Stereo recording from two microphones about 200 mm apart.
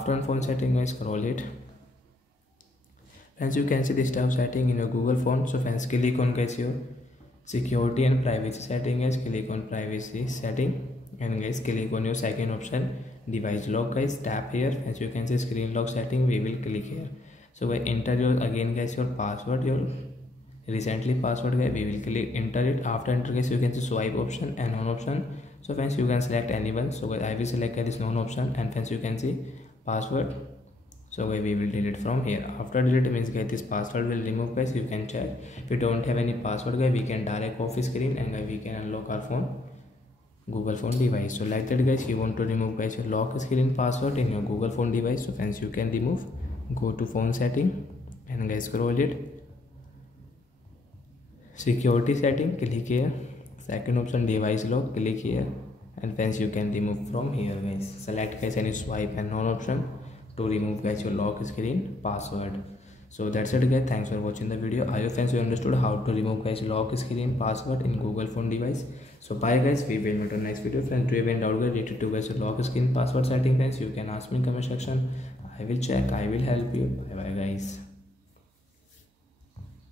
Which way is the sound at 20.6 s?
35° left (ahead or behind).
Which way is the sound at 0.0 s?
35° left (ahead or behind).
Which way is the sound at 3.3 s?
40° left (ahead or behind).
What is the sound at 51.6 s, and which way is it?
Speech, 35° left (ahead or behind).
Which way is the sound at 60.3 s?
30° left (ahead or behind).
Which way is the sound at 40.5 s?
40° left (ahead or behind).